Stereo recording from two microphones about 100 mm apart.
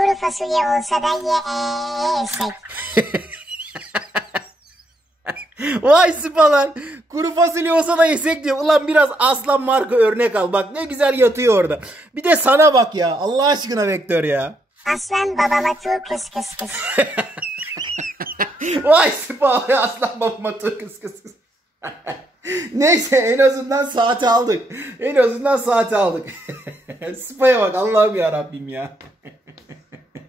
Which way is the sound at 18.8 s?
15° right (ahead or behind).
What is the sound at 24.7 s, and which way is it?
Speech, 20° right (ahead or behind).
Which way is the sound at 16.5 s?
20° right (ahead or behind).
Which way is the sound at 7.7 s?
15° right (ahead or behind).